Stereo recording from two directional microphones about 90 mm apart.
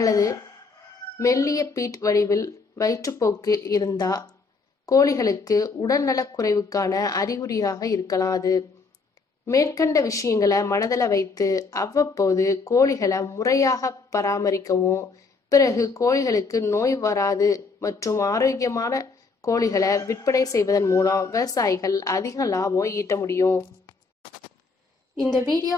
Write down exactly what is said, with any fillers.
அல்லது மெல்லிய பீட் வடிவில் வயிற்றுப்போக்கு இருந்தா கோழிகளுக்கு உடல்நலக் குறைவுக்கான அறிகுறியாக இருக்கலாம். அது மேற்கண்ட விஷயங்களை மனதில் வைத்து அவ்வப்போது கோழிகளை முறையாக பராமரிக்கவும், பிறகு கோழிகளுக்கு நோய் வராது மற்றும் ஆரோக்கியமான கோழிகளை விற்பனை செய்வதன் மூலம் விவசாயிகள் அதிக லாபம் ஈட்ட முடியும். இந்த வீடியோ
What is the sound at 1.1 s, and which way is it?
Speech, 35° left (ahead or behind).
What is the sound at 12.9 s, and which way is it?
A woman's voice, 40° left (ahead or behind).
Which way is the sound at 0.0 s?
40° left (ahead or behind).